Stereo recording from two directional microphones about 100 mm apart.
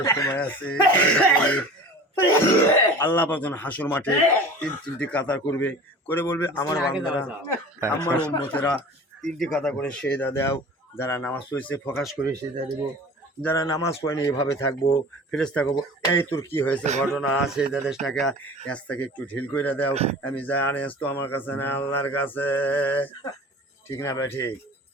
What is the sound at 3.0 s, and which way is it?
Speech, 20° left (ahead or behind).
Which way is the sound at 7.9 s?
15° left (ahead or behind).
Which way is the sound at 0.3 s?
15° left (ahead or behind).